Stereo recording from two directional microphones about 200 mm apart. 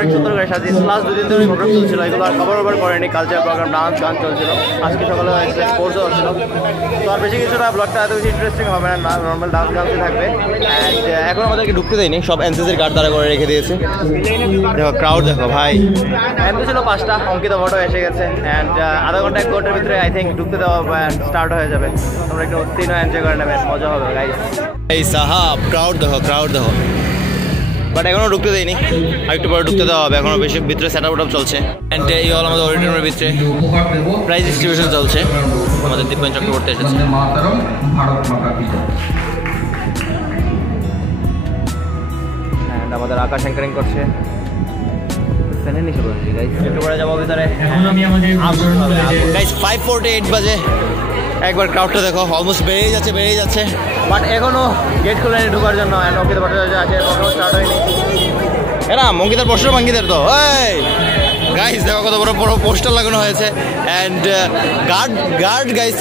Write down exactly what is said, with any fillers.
সুন্দর করে সাজিয়েছে। লাস্ট দুদিন ধরে প্রোগ্রাম চলছিল, এগুলো আর খবর খবর করেনি। কালচারাল প্রোগ্রাম, ডান্স, গান চলছিল। আজকে সকালে স্পোর্টসও হচ্ছিল। তো আর বেশি কিছু না, ব্লগটা এত বেশি ইন্টারেস্টিং হবে না, নর্মাল ডান্স গানতে থাকবে। অ্যান্ড এখন আমাদেরকে ঢুকতে দেয়নি, সব এনসিসির গার্ড দ্বারা করে রেখে দিয়েছে। দেখো ক্রাউড, দেখো ভাই। এমনি ছিল পাঁচটা, অঙ্কিত ভট্ট এসে গেছে। অ্যান্ড আধা ঘন্টা এক ঘন্টার ভিতরে আই থিঙ্ক ঢুকতে দেওয়া স্টার্ট হয়ে যাবে। তোমরা একটু তিনও এনজয় করে নেবেন, মজা হবে গাইস। এই সাহাব, ক্রাউড দেখো, ক্রাউড দেখো। বাট এখনও ঢুকতে দেয়নি, আরেকটু পরে ঢুকতে দেওয়া হবে। এখনও বেশি ভিতরে সেট আপ চলছে। অ্যান্ড এই হল আমাদের অডিটোরিয়ামের ভিতরে প্রাইজ ডিস্ট্রিবিউশন চলছে। আমাদের দীপেন চক্রবর্তী এসেছে। অ্যান্ড আমাদের আকাশ অ্যাঙ্কারিং করছে। একটু পরে যাবো ভিতরে। গাইস ফাইভ ফোর্টি এইট বাজে। একবার ক্রাউডটা দেখো, অলমোস্ট বেড়েই যাচ্ছে বেড়েই যাচ্ছে বাট এখনো গেট খুলে ঢোকার জন্য। অঙ্কিত ভট্টাচার্য আছে, প্রোগ্রাম স্টার্ট হয়নি। এরা অঙ্কিতার পোস্টার ভাঙ্গিদের তো এই গাইস দেখো কত বড় বড় পোস্টার লাগানো হয়েছে। And guard guard guys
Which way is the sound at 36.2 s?
5° right (ahead or behind).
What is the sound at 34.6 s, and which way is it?
Speech, 15° left (ahead or behind).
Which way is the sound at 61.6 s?
Centre (ahead or behind).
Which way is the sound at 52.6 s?
20° right (ahead or behind).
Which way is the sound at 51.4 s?
10° left (ahead or behind).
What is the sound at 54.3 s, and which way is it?
Speech, 5° left (ahead or behind).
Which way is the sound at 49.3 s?
10° right (ahead or behind).